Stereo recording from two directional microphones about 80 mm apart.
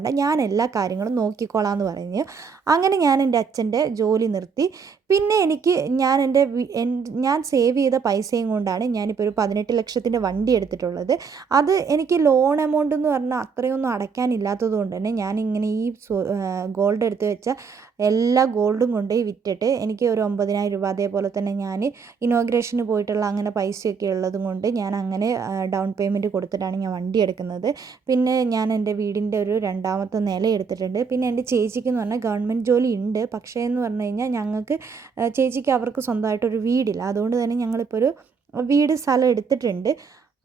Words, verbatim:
ഞാൻ എല്ലാ കാര്യങ്ങളും നോക്കിക്കോളാം എന്ന് പറഞ്ഞു. അങ്ങനെ ഞാൻ എൻ്റെ അച്ഛൻ്റെ ജോലി നിർത്തി. പിന്നെ എനിക്ക് ഞാൻ എൻ്റെ ഞാൻ സേവ് ചെയ്ത പൈസയും കൊണ്ടാണ് ഞാനിപ്പോൾ ഒരു പതിനെട്ട് ലക്ഷത്തിൻ്റെ വണ്ടി എടുത്തിട്ടുള്ളത്. അത് എനിക്ക് ലോൺ എമൗണ്ട് എന്ന് പറഞ്ഞാൽ അത്രയൊന്നും അടയ്ക്കാനില്ലാത്തത് കൊണ്ട് തന്നെ ഞാനിങ്ങനെ ഈ ഗോൾഡ് എടുത്ത് വെച്ച എല്ലാ ഗോൾഡും കൊണ്ടുപോയി വിറ്റിട്ട് എനിക്ക് ഒരു ഒമ്പതിനായിരം രൂപ, അതേപോലെ തന്നെ ഞാൻ ഇനോഗ്രേഷന് പോയിട്ടുള്ള അങ്ങനെ പൈസയൊക്കെ ഉള്ളതും കൊണ്ട് ഞാൻ അങ്ങനെ ഡൗൺ പേയ്മെൻറ്റ് കൊടുത്തിട്ടാണ് ഞാൻ വണ്ടി എടുക്കുന്നത്. പിന്നെ ഞാൻ എൻ്റെ വീടിൻ്റെ ഒരു രണ്ടാമത്തെ നില എടുത്തിട്ടുണ്ട്. പിന്നെ എൻ്റെ ചേച്ചിക്ക് എന്ന് പറഞ്ഞാൽ ഗവൺമെൻറ് ജോലി ഉണ്ട്, പക്ഷേ എന്ന് പറഞ്ഞു കഴിഞ്ഞാൽ ഞങ്ങൾക്ക് ചേച്ചിക്ക് അവർക്ക് സ്വന്തമായിട്ടൊരു വീടില്ല. അതുകൊണ്ട് തന്നെ ഞങ്ങളിപ്പോൾ ഒരു വീട് സ്ഥലം എടുത്തിട്ടുണ്ട്.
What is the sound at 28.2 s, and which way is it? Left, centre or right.
A woman's voice, right.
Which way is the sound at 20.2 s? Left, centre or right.
Right.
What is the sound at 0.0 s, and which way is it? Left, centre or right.
Speech, right.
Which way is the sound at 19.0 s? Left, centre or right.
Right.